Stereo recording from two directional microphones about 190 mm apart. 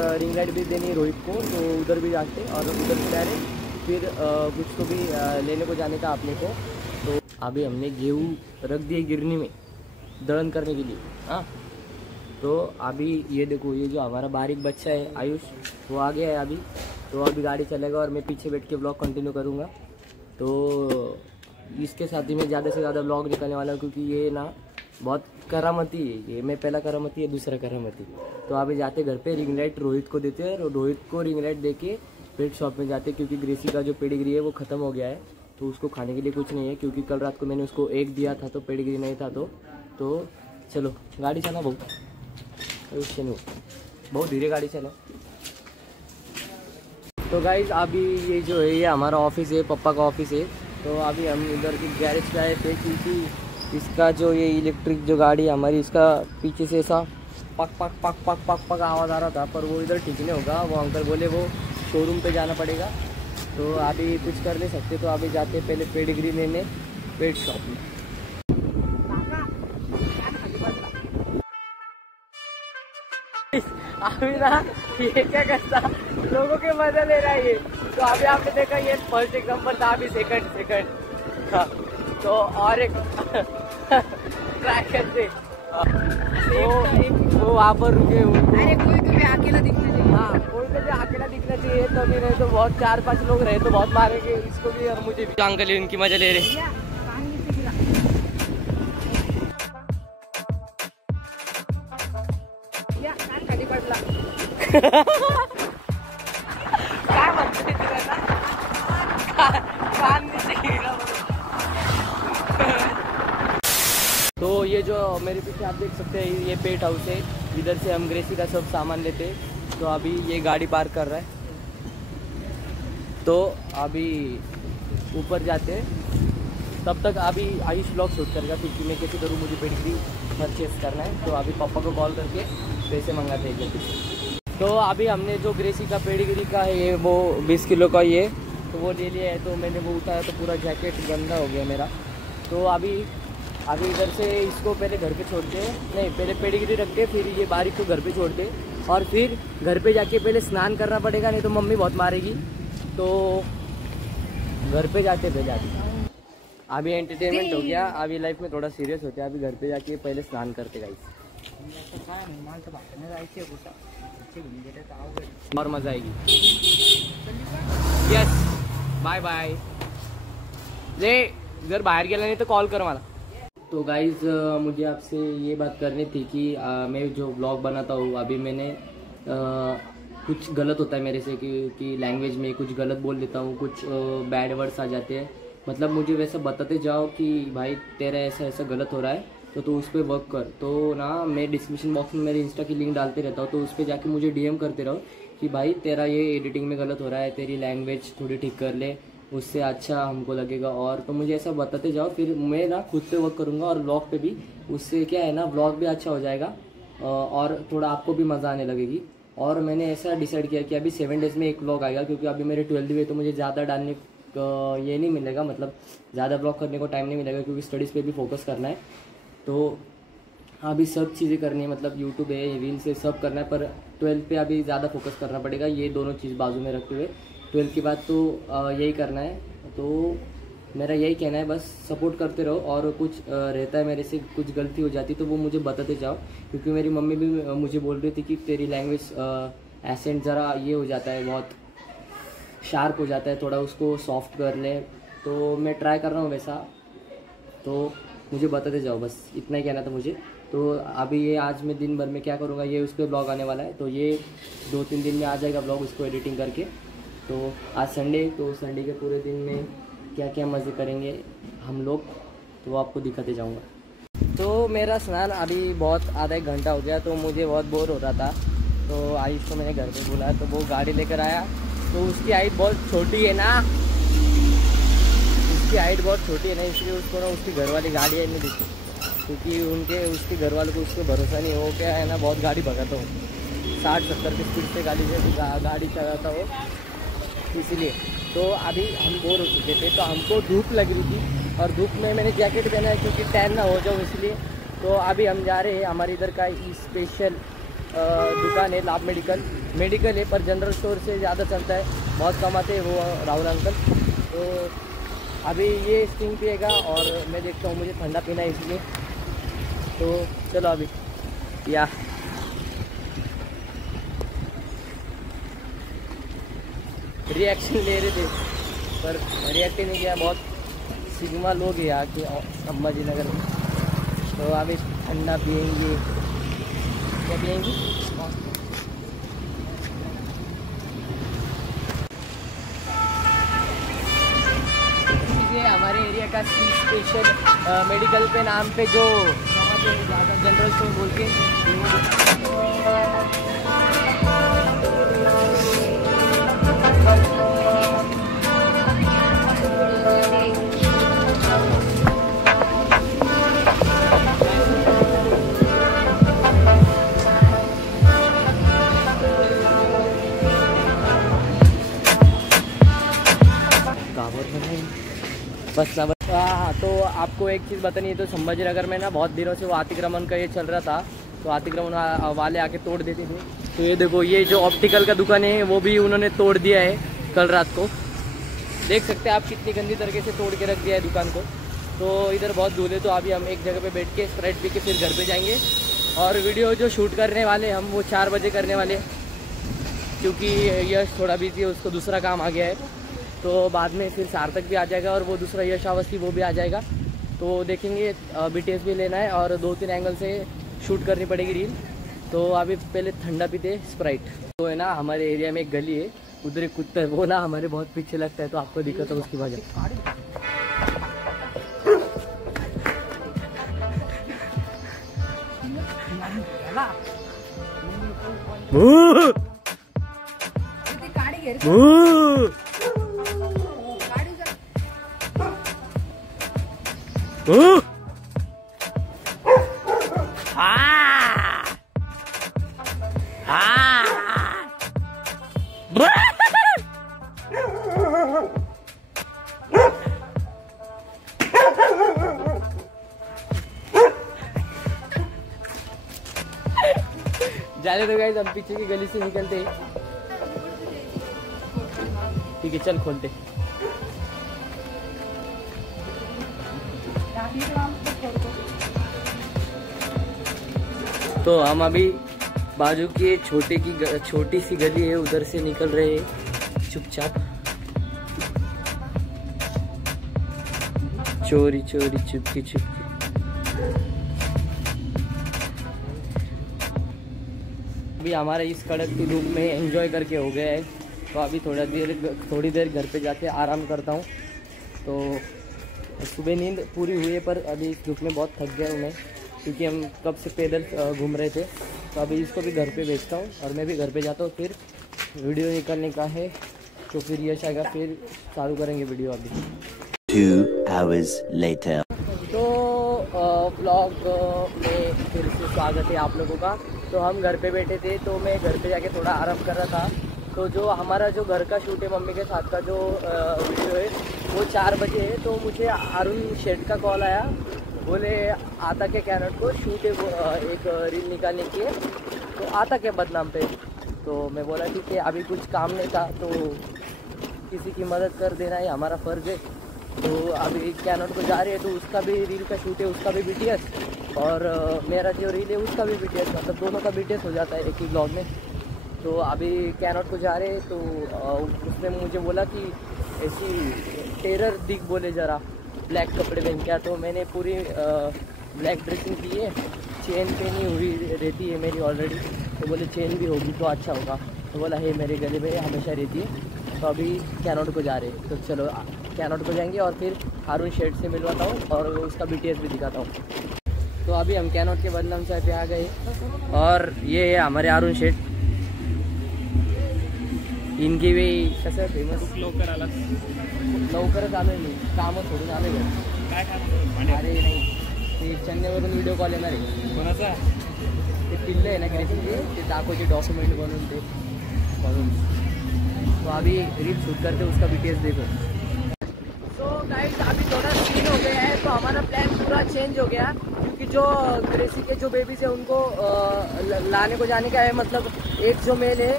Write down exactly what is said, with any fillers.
Ring light भी देनी रोहित को, तो उधर भी जाते और उधर से डायरेक्ट फिर कुछ तो भी लेने को जाने का अपने को। तो अभी हमने गेहूँ रख दिए गिरनी में दड़न करने के लिए। हाँ, तो अभी ये देखो, ये जो हमारा बारीक बच्चा है आयुष, वो आ गया है अभी। तो अभी गाड़ी चलेगा और मैं पीछे बैठ के ब्लॉग कंटिन्यू करूँगा। तो इसके साथ ही मैं ज़्यादा से ज़्यादा ब्लॉग निकालने वाला हूँ, क्योंकि ये ना बहुत करामती है। ये मैं पहला करामती है, दूसरा करामती। तो अभी जाते घर पे, रिंग लाइट रोहित को देते हैं और रोहित को रिंग लाइट दे के पेट शॉप में जाते, क्योंकि ग्रेसी का जो पेडिग्री है वो ख़त्म हो गया है। तो उसको खाने के लिए कुछ नहीं है, क्योंकि कल रात को मैंने उसको एक दिया था तो पेडिग्री नहीं था। तो तो चलो गाड़ी चला बहुत उससे नहीं, बहुत धीरे गाड़ी चला। तो गाइस अभी ये जो है ये हमारा ऑफिस है, पापा का ऑफिस है। तो अभी हम इधर की गैरेज पे आए थे, क्योंकि इसका जो ये इलेक्ट्रिक जो गाड़ी हमारी, इसका पीछे से ऐसा पक पक पक पक पक पक आवाज़ आ रहा था, पर वो इधर ठीक नहीं होगा। वो अंकल बोले वो शोरूम पे जाना पड़ेगा। तो अभी कुछ कर नहीं सकते, तो अभी जाते पहले पेडिग्री लेने पेट शॉप में। अभी ना ये क्या करता, लोगों के मजा ले रहा है ये। तो अभी आपने देखा ये फर्स्ट एग्जाम्पल था, अभी सेकंड सेकंड हाँ। तो और एक ट्राई करते, वो वहाँ पर रुके। अरे कोई तो भी अकेला दिखना चाहिए। हाँ, कोई तो भी अकेला दिखना चाहिए, तो भी नहीं तो बहुत चार पांच लोग रहे तो बहुत मारेंगे इसको भी और मुझे भी। अंकल इनकी मजा ले रहे। काय म्हणते तो ये जो मेरे पीछे आप देख सकते हैं ये पेट हाउस है। इधर से हम ग्रेसी का सब सामान लेते हैं। तो अभी ये गाड़ी पार्क कर रहा है, तो अभी ऊपर जाते हैं। तब तक अभी आयुष ब्लॉग शूट करेगा, क्योंकि मैं कैसे करूँ, मुझे पेडिग्री परचेस करना है। तो अभी पापा को कॉल करके पैसे मंगाते हैं जल्दी से। तो अभी हमने जो ग्रेसी का पेडिग्री का है ये वो बीस किलो का ये, तो वो ले लिया है। तो मैंने वो उठाया तो पूरा जैकेट गंदा हो गया मेरा। तो अभी अभी इधर से इसको पहले घर पे छोड़ते हैं, नहीं पहले पेडिग्री रखते, फिर ये बारीक को घर पे छोड़ते, और फिर घर पे जाके पहले स्नान करना पड़ेगा, नहीं तो मम्मी बहुत मारेगी। तो घर पे जाके भेजा दी। अभी एंटरटेनमेंट हो गया, अभी लाइफ में थोड़ा सीरियस होता है। अभी घर पे जाके पहले स्नान करते गाइस। और मजा आएगी। Yes bye bye. जे जर बाहेर गेला नाही तर कॉल कर मला। तो गाइज मुझे आपसे ये बात करनी थी कि आ, मैं जो ब्लॉग बनाता हूँ अभी मैंने आ, कुछ गलत होता है मेरे से कि, कि लैंग्वेज में कुछ गलत बोल देता हूँ, कुछ बैड वर्ड्स आ जाते हैं। मतलब मुझे वैसे बताते जाओ कि भाई तेरा ऐसा ऐसा गलत हो रहा है तो तू उस पर वर्क कर। तो ना मैं डिस्क्रिप्शन बॉक्स में मेरे इंस्टा की लिंक डालते रहता हूँ, तो उस पर जाके मुझे डीएम करते रहो कि भाई तेरा ये एडिटिंग में गलत हो रहा है, तेरी लैंग्वेज थोड़ी ठीक कर ले, उससे अच्छा हमको लगेगा। और तो मुझे ऐसा बताते जाओ, फिर मैं ना खुद पे वर्क करूँगा और ब्लॉग पे भी। उससे क्या है ना ब्लॉग भी अच्छा हो जाएगा और थोड़ा आपको भी मज़ा आने लगेगी। और मैंने ऐसा डिसाइड किया कि अभी सेवन डेज़ में एक व्लॉग आएगा, क्योंकि अभी मेरे ट्वेल्थ हुए तो मुझे ज़्यादा डालने ये नहीं मिलेगा, मतलब ज़्यादा ब्लॉग करने को टाइम नहीं मिलेगा क्योंकि स्टडीज़ पे भी फोकस करना है। तो अभी सब चीज़ें करनी है, मतलब यूट्यूब है, रील्स है, सब करना है, पर ट्वेल्थ पे अभी ज़्यादा फोकस करना पड़ेगा। ये दोनों चीज़ बाजू में रखते हुए ट्वेल्थ के बाद तो यही करना है। तो मेरा यही कहना है, बस सपोर्ट करते रहो। और कुछ रहता है मेरे से कुछ गलती हो जाती तो वो मुझे बताते जाओ, क्योंकि मेरी मम्मी भी मुझे बोल रही थी कि तेरी लैंग्वेज एसेंट ज़रा ये हो जाता है, बहुत शार्प हो जाता है, थोड़ा उसको सॉफ्ट कर ले। तो मैं ट्राई कर रहा हूँ वैसा, तो मुझे बताते जाओ, बस इतना ही कहना था मुझे। तो अभी ये आज मैं दिन भर में क्या करूँगा, ये उस पर ब्लॉग आने वाला है, तो ये दो तीन दिन में आ जाएगा ब्लॉग, उसको एडिटिंग करके। तो आज संडे, तो संडे के पूरे दिन में क्या क्या मज़े करेंगे हम लोग, तो वो आपको दिखाते जाऊँगा। तो मेरा स्नान अभी बहुत आधा एक घंटा हो गया, तो मुझे बहुत बोर हो रहा था, तो आयुष को मैंने घर पे बुलाया, तो वो गाड़ी लेकर आया। तो उसकी हाइट बहुत छोटी है ना, उसकी हाइट बहुत छोटी है ना, इसलिए उसको ना उसकी घर वाली गाड़ी है नहीं दिखती, क्योंकि उनके उसके घर वालों को उस पर भरोसा नहीं हो, क्या है ना बहुत गाड़ी भगाता हूँ, साठ सत्तर की स्पीड से गाड़ी से गा, गाड़ी चलाता हो, इसीलिए। तो अभी हम बोर हो चुके थे, तो हमको धूप लग रही थी, और धूप में मैंने जैकेट पहना है क्योंकि टैन ना हो जाऊँ इसलिए। तो अभी हम जा रहे हैं, हमारे इधर का स्पेशल दुकान है लाभ मेडिकल, मेडिकल है पर जनरल स्टोर से ज़्यादा चलता है, बहुत कमाते हैं वो राहुल अंकल। तो अभी ये स्टिंग पिएगा और मैं देखता हूँ, मुझे ठंडा पीना है इसलिए। तो चलो अभी या रिएक्शन ले रहे थे पर रिएक्ट नहीं किया। बहुत सिग्मा लोग हैं यहाँ के संभाजी नगर में। तो अभी ठंडा पियेंगे। क्या पियेंगे? हमारे एरिया का सी स्पेशल मेडिकल पे नाम पे जो ज़्यादा जनरल स्टोर बोल के बस ना बस। हाँ, तो आपको एक चीज़ बतानी है। तो संभाजी नगर में ना बहुत दिनों से वो अतिक्रमण का ये चल रहा था। तो अतिक्रमण वाले आके तोड़ देते थे। तो ये देखो, ये जो ऑप्टिकल का दुकान है वो भी उन्होंने तोड़ दिया है कल रात को। देख सकते हैं आप कितनी गंदी तरीके से तोड़ के रख दिया है दुकान को। तो इधर बहुत दूर है। तो अभी हम एक जगह पे बैठ के स्प्राइट पी के फिर घर पे जाएंगे। और वीडियो जो शूट करने वाले हम वो चार बजे करने वाले, क्योंकि यश थोड़ा बिजी है, उसको दूसरा काम आ गया है। तो बाद में फिर सार्थक भी आ जाएगा और वो दूसरा यश अवस्थी वो भी आ जाएगा। तो देखेंगे, बीटीएस भी लेना है और दो तीन एंगल से शूट करनी पड़ेगी रील। तो अभी पहले ठंडा पीते स्प्राइट। तो है ना, हमारे एरिया में एक गली है, उधर एक कुत्ता है, वो ना हमारे बहुत पीछे लगता है। तो आपको दिक्कत है उसकी वजह। जाने दो गाइस, हम पीछे की गली से निकलते हैं। ठीक है, चल खोलते। तो हम अभी बाजू की छोटे की छोटी सी गली है उधर से निकल रहे हैं चुपचाप, चोरी चोरी चुपकी चुपकी। अभी हमारे इस कड़क की धूप में एंजॉय करके हो गया है। तो अभी थोड़ा देर थोड़ी देर घर पे जाके आराम करता हूँ। तो सुबह नींद पूरी हुई है पर अभी इस धूप में बहुत थक गया हूँ मैं, क्योंकि हम कब से पैदल घूम रहे थे। तो अभी इसको भी घर पे भेजता हूँ और मैं भी घर पे जाता हूँ। फिर वीडियो निकलने का है तो फिर यश आएगा, फिर चालू करेंगे वीडियो अभी। Two hours later. तो व्लॉग में फिर से स्वागत है आप लोगों का। तो हम घर पे बैठे थे, तो मैं घर पे जाके थोड़ा आराम कर रहा था। तो जो हमारा जो घर का शूट है मम्मी के साथ का जो वीडियो है वो चार बजे है। तो मुझे अरुण शेठ का कॉल आया, बोले आता के कैनेट को शूट है वो एक रील निकालने की है, तो आता के बदनाम पे। तो मैं बोला ठीक है, अभी कुछ काम नहीं था तो किसी की मदद कर देना है हमारा फ़र्ज़ है। तो अभी कैनेट को जा रहे हैं, तो उसका भी रील का शूट है, उसका भी बीटीएस और मेरा जो रील है उसका भी बीटीएस, मतलब दोनों का बीटीएस हो जाता है एक ही ब्लॉग में। तो अभी कैनेट को जा रहे हैं। तो उसने मुझे बोला कि ऐसी टेरर दिख बोले ज़रा ब्लैक कपड़े पहन के। तो मैंने पूरी ब्लैक ड्रेसिंग की है, चेन पहनी हुई रहती है मेरी ऑलरेडी। तो बोले चेन भी होगी तो अच्छा होगा। तो बोला है मेरे गले में हमेशा रहती है। तो अभी कैनेट को जा रहे हैं, तो चलो कैनेट को जाएंगे और फिर अरुण शेठ से मिलवाता हूँ और उसका बीटीएस भी दिखाता हूँ। तो अभी हम कैनेट के बदलाम से पे आ गए और ये है हमारे अरुण शेठ। इनकी भी कसं फेमस लवकर आला लवकरच आलो आहे मी, कामं सोडून आलो आहे। काय काम? अरे नाही, ते चेन्नईवरून व्हिडिओ कॉल येणार आहे। कोणाचा? ते पिल्लं आहे ना काय ते दाखवायचे डॉक्युमेंट बनवून ते बनवून। तो अभी रील शूट करते उसका बीटीएस देखो। सो गाइस अभी थोड़ा सीन हो गया है, तो हमारा प्लान पूरा चेंज हो गया, क्योंकि जो ग्रेसी के जो बेबीज है उनको लाने को जाने का है। मतलब एक जो मेल है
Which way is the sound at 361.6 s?
Centre (ahead or behind).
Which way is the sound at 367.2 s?
10° left (ahead or behind).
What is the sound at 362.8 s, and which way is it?
Music, centre (ahead or behind).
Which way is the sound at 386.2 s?
5° left (ahead or behind).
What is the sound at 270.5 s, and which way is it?
Speech, 15° left (ahead or behind).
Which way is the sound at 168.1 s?
5° left (ahead or behind).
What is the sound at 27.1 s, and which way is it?
Speech, 45° left (ahead or behind).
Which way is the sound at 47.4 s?
10° left (ahead or behind).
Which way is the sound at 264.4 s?
15° left (ahead or behind).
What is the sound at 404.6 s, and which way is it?
Speech, 10° left (ahead or behind).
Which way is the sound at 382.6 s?
Centre (ahead or behind).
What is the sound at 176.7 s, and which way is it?
Speech, 5° left (ahead or behind).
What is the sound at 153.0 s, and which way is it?
Speech, 25° left (ahead or behind).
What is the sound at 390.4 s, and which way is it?
Speech, 5° left (ahead or behind).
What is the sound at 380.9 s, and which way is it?
Speech, centre (ahead or behind).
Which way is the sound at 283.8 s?
15° left (ahead or behind).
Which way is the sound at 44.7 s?
10° right (ahead or behind).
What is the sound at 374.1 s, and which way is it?
Speech, 5° left (ahead or behind).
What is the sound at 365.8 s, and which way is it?
Speech, 10° left (ahead or behind).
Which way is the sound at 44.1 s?
10° left (ahead or behind).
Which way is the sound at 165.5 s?
5° left (ahead or behind).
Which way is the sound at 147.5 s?
15° left (ahead or behind).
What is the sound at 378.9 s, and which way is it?
Speech, centre (ahead or behind).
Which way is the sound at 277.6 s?
10° left (ahead or behind).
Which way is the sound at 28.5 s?
10° left (ahead or behind).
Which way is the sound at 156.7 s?
5° left (ahead or behind).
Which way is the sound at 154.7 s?
15° left (ahead or behind).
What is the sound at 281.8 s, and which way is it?
Speech, 15° left (ahead or behind).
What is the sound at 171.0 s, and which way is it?
Speech, centre (ahead or behind).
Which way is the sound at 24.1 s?
10° left (ahead or behind).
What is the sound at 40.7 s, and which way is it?
Speech, 5° left (ahead or behind).